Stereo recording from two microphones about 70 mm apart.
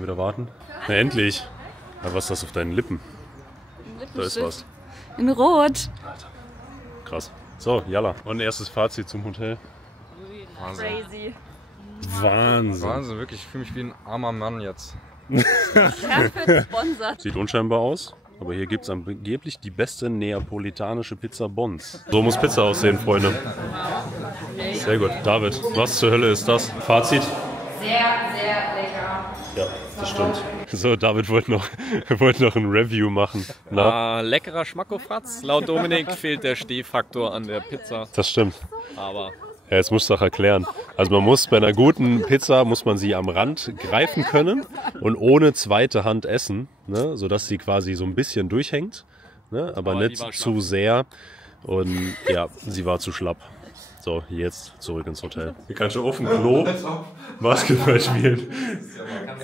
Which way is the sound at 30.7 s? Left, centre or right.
Centre.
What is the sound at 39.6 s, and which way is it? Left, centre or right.
Speech, centre.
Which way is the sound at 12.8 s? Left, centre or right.
Centre.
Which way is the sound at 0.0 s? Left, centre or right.
Centre.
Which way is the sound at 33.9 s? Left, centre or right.
Centre.